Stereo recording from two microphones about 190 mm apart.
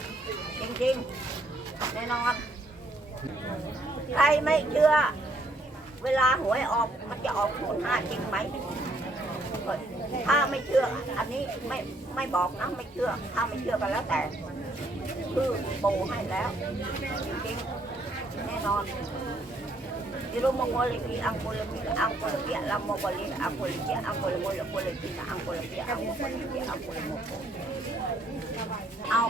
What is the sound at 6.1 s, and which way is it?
A woman's voice, 5° left (ahead or behind).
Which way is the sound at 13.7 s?
15° left (ahead or behind).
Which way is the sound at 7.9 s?
5° left (ahead or behind).